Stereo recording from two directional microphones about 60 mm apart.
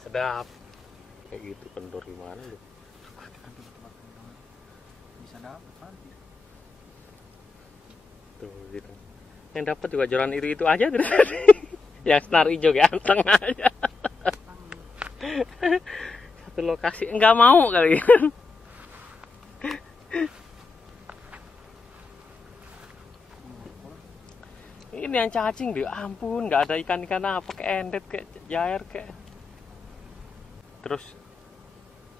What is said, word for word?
Sedap. Kayak gitu kendor gimana lu? Bisa dapat nanti. Tuh gitu. Yang dapat juga joran iri itu aja tuh. Yang senar hijau ganteng aja. Satu lokasi enggak mau kali. Ini yang cacing deh, ampun, nggak ada ikan-ikan apa, kayak endet, kayak jair, kayak. Terus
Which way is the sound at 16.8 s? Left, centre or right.
Left.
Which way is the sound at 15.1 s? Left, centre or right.
Centre.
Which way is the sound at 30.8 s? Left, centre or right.
Centre.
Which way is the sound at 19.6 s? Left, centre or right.
Centre.